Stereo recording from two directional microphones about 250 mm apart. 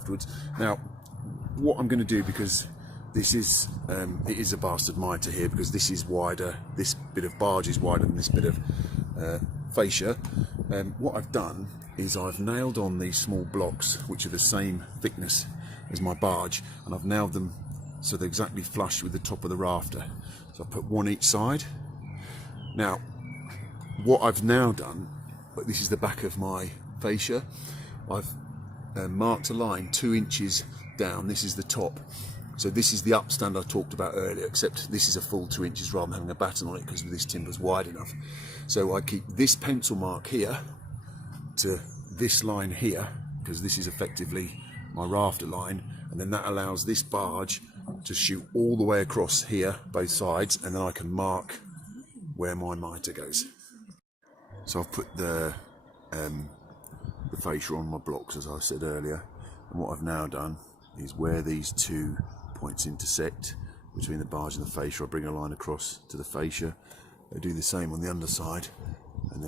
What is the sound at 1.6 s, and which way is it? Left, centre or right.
Speech, centre.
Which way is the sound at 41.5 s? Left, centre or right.
Centre.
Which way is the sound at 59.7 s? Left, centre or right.
Centre.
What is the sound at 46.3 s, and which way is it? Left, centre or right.
Speech, centre.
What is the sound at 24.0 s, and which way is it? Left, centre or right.
Speech, centre.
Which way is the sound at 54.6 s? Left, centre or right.
Centre.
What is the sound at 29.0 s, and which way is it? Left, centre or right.
Speech, centre.